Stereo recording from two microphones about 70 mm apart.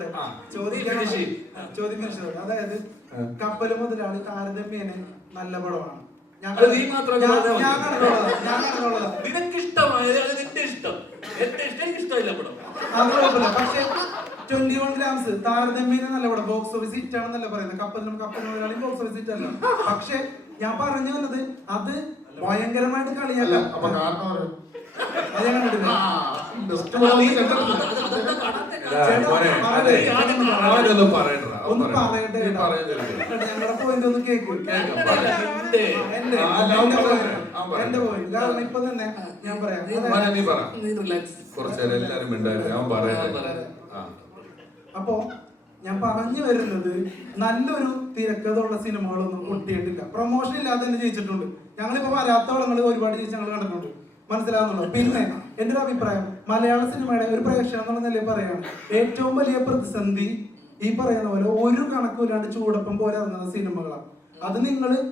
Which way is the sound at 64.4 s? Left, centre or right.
Left.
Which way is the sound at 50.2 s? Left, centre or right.
Left.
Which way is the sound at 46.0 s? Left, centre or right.
Left.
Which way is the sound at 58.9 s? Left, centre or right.
Left.